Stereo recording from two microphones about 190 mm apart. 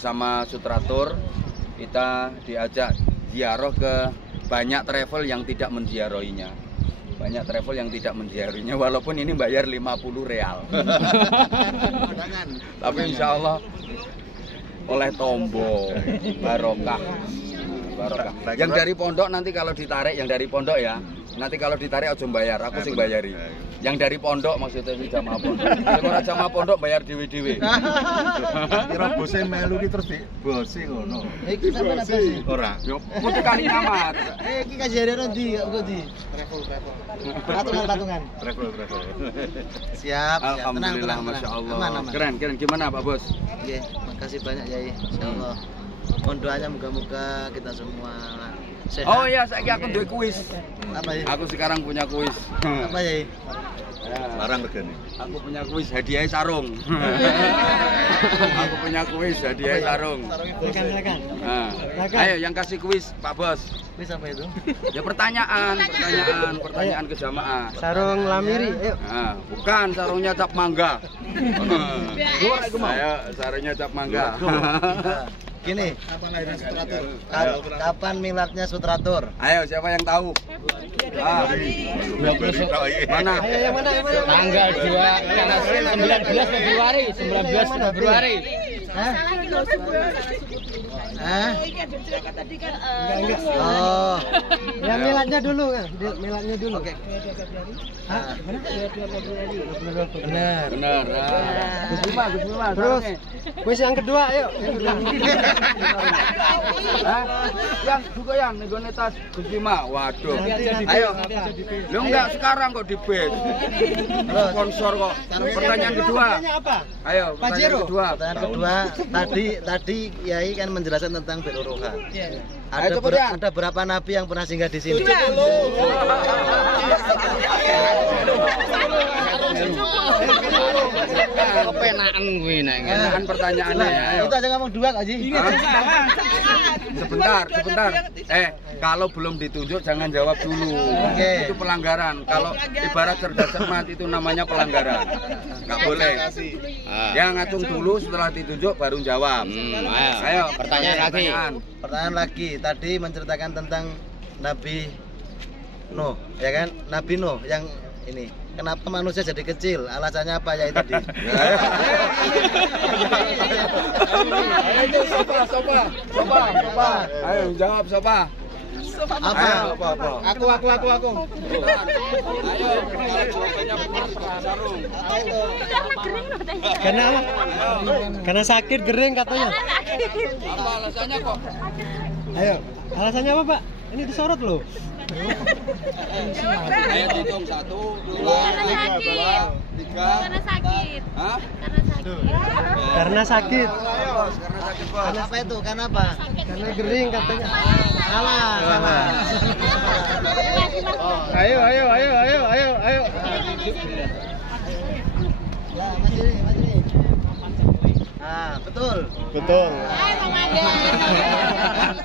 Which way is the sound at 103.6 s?
25° left (ahead or behind).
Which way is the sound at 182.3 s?
45° left (ahead or behind).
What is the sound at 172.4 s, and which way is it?
Speech, 30° right (ahead or behind).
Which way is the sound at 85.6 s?
60° right (ahead or behind).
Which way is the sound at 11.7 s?
45° right (ahead or behind).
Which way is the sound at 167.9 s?
60° left (ahead or behind).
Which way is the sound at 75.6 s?
Centre (ahead or behind).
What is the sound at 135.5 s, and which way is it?
Speech, 60° left (ahead or behind).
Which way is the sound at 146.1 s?
50° right (ahead or behind).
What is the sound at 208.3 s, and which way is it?
Speech, centre (ahead or behind).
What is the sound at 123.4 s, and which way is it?
A man's voice, centre (ahead or behind).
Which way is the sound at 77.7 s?
Centre (ahead or behind).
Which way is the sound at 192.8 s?
35° right (ahead or behind).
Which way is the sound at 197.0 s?
30° left (ahead or behind).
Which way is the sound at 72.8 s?
5° left (ahead or behind).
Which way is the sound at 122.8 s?
15° left (ahead or behind).